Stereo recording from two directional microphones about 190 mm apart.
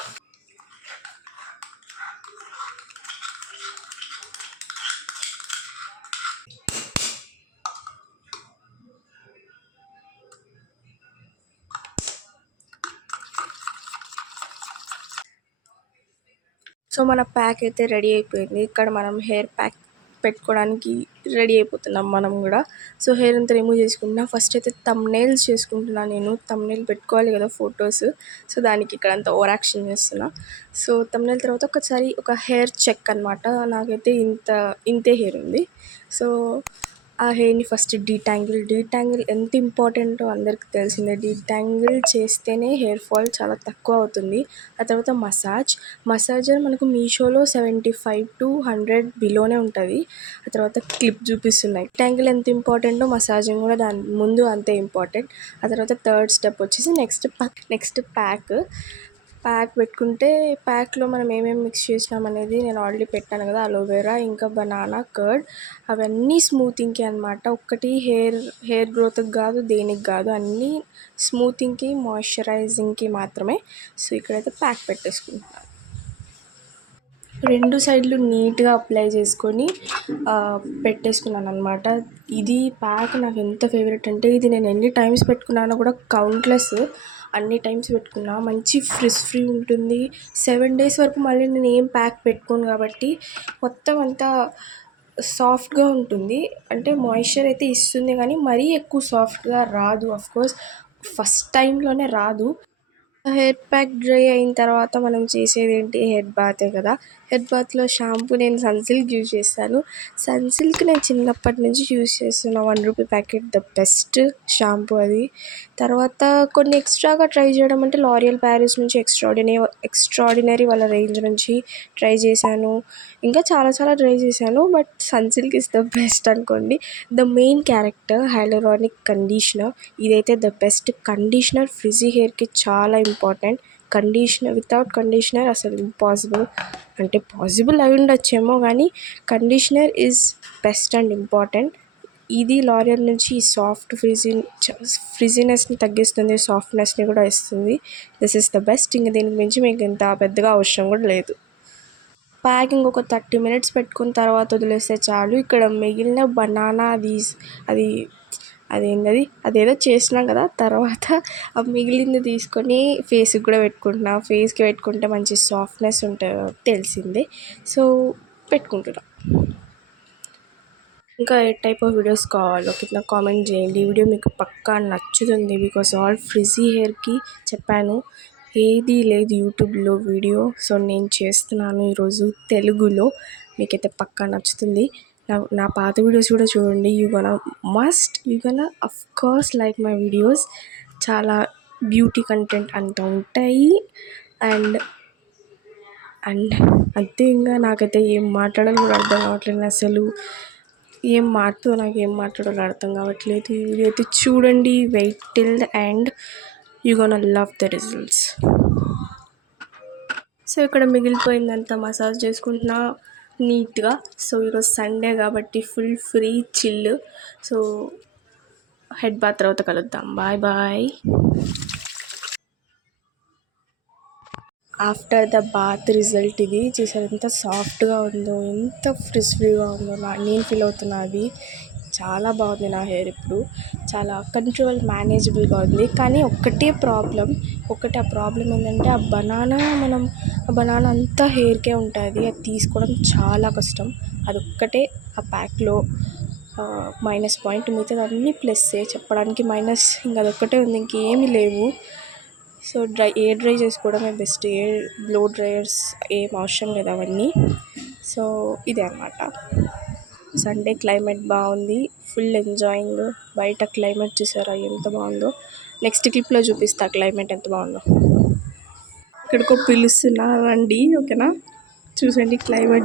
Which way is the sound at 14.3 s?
Centre (ahead or behind).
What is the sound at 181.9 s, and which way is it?
Speech, 55° right (ahead or behind).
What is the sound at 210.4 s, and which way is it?
A woman's voice, 55° right (ahead or behind).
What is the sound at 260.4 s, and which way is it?
A woman's voice, 45° right (ahead or behind).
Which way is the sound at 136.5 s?
50° right (ahead or behind).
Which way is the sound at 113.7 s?
45° right (ahead or behind).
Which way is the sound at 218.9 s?
50° right (ahead or behind).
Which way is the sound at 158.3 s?
40° right (ahead or behind).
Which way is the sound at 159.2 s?
40° right (ahead or behind).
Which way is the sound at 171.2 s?
60° right (ahead or behind).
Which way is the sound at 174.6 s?
60° right (ahead or behind).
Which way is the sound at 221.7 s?
Centre (ahead or behind).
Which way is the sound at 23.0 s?
45° right (ahead or behind).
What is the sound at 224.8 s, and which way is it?
A woman's voice, 45° right (ahead or behind).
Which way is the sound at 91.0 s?
45° right (ahead or behind).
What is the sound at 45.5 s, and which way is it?
Speech, 45° right (ahead or behind).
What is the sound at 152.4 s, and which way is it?
Speech, 40° right (ahead or behind).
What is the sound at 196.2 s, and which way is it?
Speech, 50° right (ahead or behind).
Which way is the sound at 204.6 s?
55° right (ahead or behind).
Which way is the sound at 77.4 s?
45° right (ahead or behind).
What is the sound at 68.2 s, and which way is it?
Speech, 45° right (ahead or behind).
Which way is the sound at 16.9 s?
45° right (ahead or behind).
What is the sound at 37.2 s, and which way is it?
Speech, 45° right (ahead or behind).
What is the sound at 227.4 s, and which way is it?
Speech, 40° right (ahead or behind).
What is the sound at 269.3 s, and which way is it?
Speech, 60° right (ahead or behind).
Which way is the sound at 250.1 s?
35° right (ahead or behind).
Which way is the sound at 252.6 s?
35° right (ahead or behind).